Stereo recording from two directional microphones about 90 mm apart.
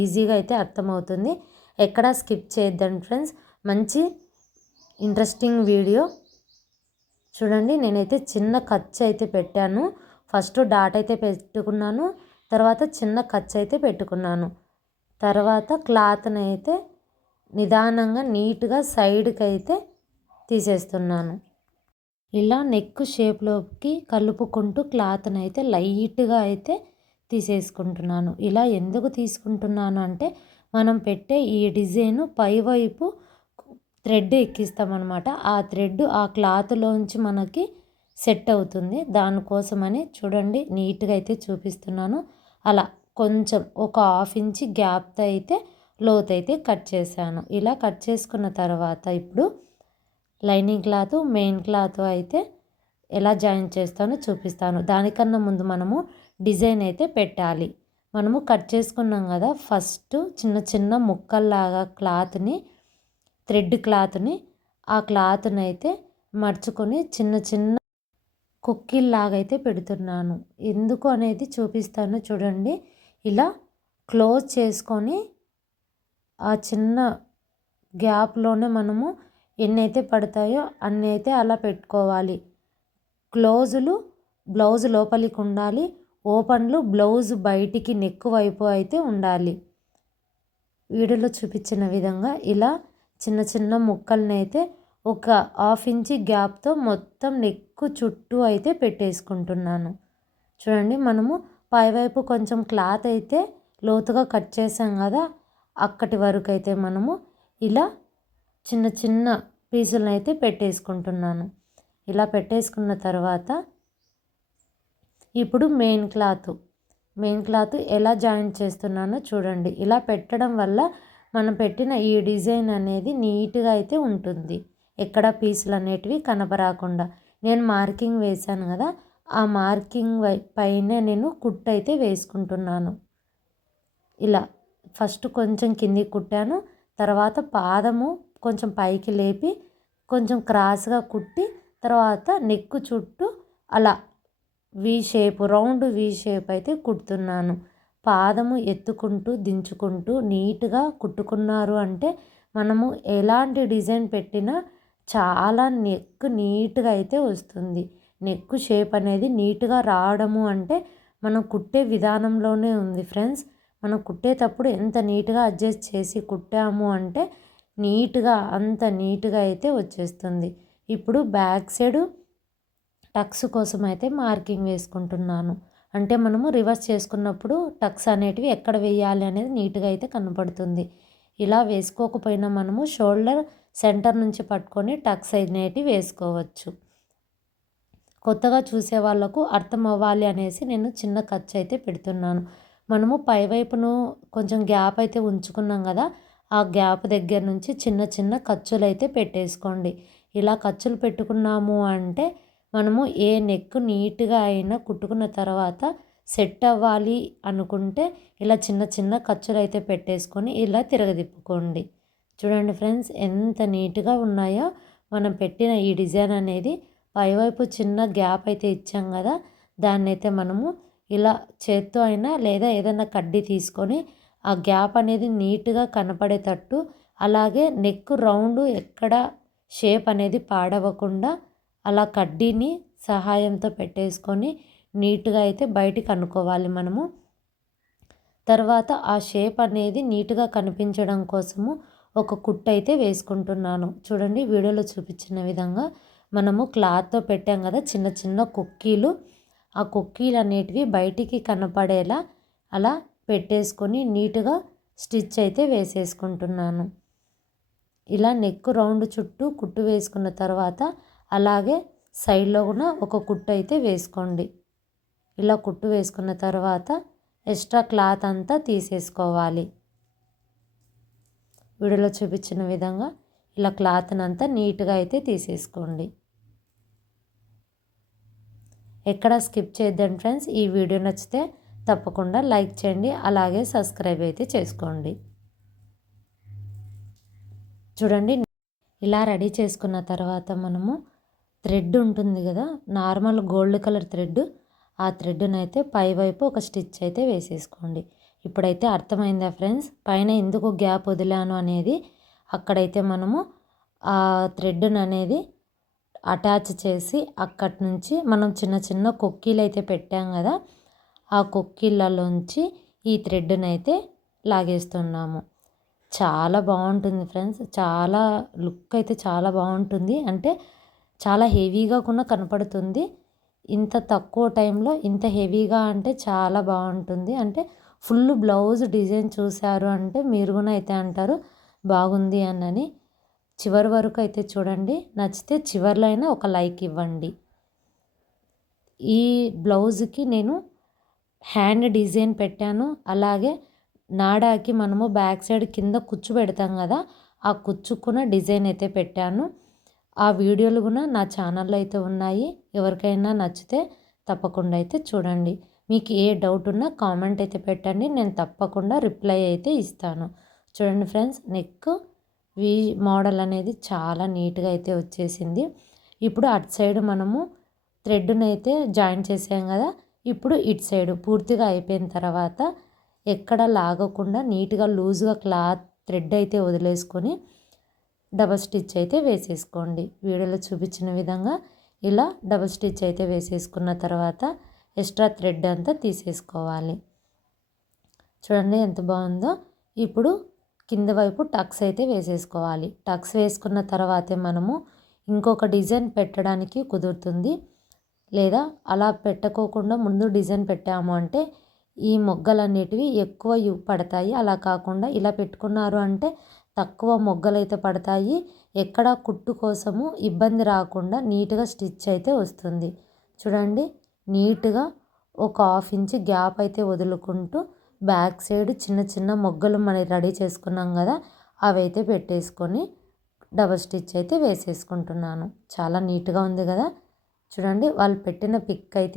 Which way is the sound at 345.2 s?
70° left (ahead or behind).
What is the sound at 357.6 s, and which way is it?
A woman's voice, 55° left (ahead or behind).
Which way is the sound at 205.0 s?
60° left (ahead or behind).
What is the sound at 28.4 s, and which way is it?
A woman's voice, 65° left (ahead or behind).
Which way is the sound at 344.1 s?
70° left (ahead or behind).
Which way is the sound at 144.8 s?
25° left (ahead or behind).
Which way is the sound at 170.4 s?
30° left (ahead or behind).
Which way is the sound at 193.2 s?
75° left (ahead or behind).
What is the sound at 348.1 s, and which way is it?
A woman's voice, 60° left (ahead or behind).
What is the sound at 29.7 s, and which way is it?
A woman's voice, 55° left (ahead or behind).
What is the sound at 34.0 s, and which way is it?
A woman's voice, 90° left.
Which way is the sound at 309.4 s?
45° left (ahead or behind).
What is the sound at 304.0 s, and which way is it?
A woman's voice, 45° left (ahead or behind).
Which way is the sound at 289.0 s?
70° left (ahead or behind).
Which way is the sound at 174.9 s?
30° left (ahead or behind).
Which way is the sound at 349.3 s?
35° left (ahead or behind).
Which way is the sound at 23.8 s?
60° left (ahead or behind).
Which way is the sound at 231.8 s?
70° left (ahead or behind).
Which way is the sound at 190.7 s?
55° left (ahead or behind).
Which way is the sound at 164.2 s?
30° left (ahead or behind).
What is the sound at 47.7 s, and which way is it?
A woman's voice, 60° left (ahead or behind).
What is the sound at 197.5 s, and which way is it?
A woman's voice, 60° left (ahead or behind).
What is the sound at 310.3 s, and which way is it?
A woman's voice, 45° left (ahead or behind).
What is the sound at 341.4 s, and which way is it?
A woman's voice, 90° left.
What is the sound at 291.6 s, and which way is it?
A woman's voice, 45° left (ahead or behind).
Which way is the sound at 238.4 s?
55° left (ahead or behind).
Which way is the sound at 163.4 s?
15° left (ahead or behind).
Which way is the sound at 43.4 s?
50° left (ahead or behind).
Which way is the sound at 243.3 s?
45° left (ahead or behind).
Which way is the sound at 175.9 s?
45° left (ahead or behind).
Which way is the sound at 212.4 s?
55° left (ahead or behind).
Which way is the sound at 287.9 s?
45° left (ahead or behind).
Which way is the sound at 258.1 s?
45° left (ahead or behind).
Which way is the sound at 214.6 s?
60° left (ahead or behind).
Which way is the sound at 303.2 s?
30° left (ahead or behind).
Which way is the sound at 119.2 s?
25° left (ahead or behind).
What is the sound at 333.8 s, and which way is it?
A woman's voice, 45° left (ahead or behind).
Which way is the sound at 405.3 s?
40° left (ahead or behind).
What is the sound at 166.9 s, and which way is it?
A woman's voice, 30° left (ahead or behind).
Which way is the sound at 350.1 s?
55° left (ahead or behind).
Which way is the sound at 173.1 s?
55° left (ahead or behind).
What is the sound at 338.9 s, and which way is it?
A woman's voice, 60° left (ahead or behind).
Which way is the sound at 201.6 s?
45° left (ahead or behind).